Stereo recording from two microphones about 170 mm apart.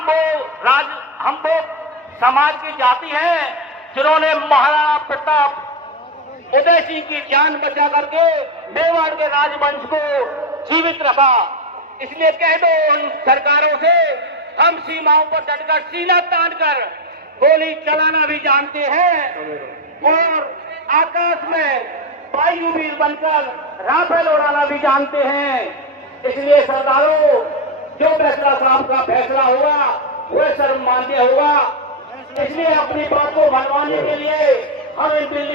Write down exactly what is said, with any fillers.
वो राज हम वो समाज की जाति है जिन्होंने महाराणा प्रताप उदय सिंह की जान बचा करके मेवाड़ के राजवंश को जीवित रखा। इसलिए कह दो उन सरकारों से, हम सीमाओं पर डटकर सीना तान कर गोली चलाना भी जानते हैं और आकाश में वायुवीर बनकर राफेल उड़ाना भी जानते हैं। इसलिए सरदारों, जो फैसला साहब का फैसला होगा वह सर्वमान्य होगा। इसलिए अपनी बात को मनवाने के लिए हम इन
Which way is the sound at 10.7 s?
30° right (ahead or behind).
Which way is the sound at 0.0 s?
15° right (ahead or behind).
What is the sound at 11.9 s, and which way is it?
A man's voice, 55° right (ahead or behind).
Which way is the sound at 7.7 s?
50° right (ahead or behind).